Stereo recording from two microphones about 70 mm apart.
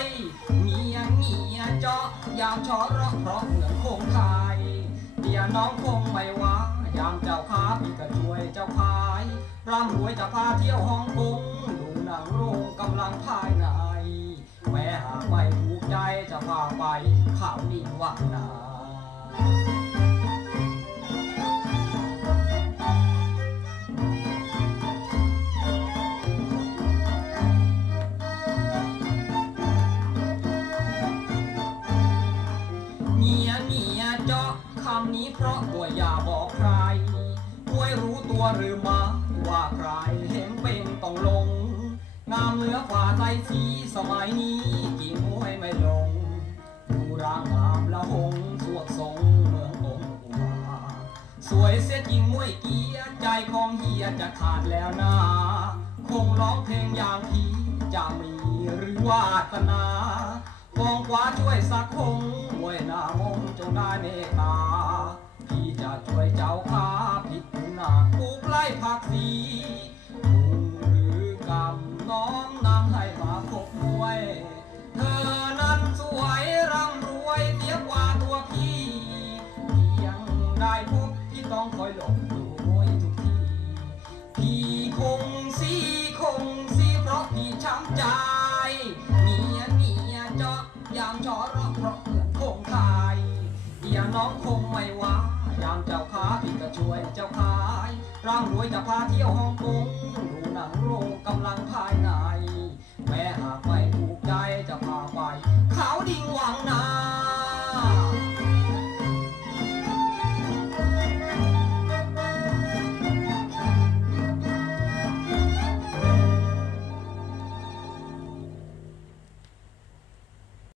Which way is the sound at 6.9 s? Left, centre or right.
Left.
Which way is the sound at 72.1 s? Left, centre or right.
Left.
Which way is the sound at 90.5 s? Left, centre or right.
Left.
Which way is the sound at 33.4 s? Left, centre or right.
Left.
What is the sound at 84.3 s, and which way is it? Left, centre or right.
Tabla, left.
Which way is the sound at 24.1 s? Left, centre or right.
Left.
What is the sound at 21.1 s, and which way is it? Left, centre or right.
Music, left.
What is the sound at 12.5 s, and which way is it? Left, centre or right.
Music, left.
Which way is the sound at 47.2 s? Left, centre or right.
Left.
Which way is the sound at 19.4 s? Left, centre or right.
Left.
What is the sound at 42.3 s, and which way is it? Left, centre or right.
Music, left.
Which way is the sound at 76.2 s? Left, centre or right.
Left.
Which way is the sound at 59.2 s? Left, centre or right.
Left.